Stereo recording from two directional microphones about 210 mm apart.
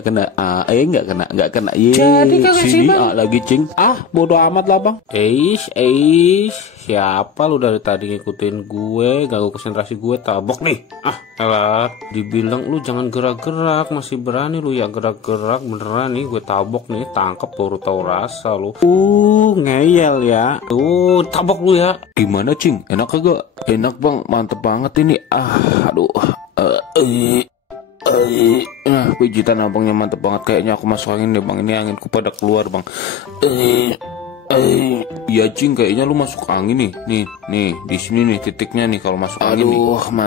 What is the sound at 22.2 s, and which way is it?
Speech, 45° left (ahead or behind).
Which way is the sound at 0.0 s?
40° left (ahead or behind).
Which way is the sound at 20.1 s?
35° left (ahead or behind).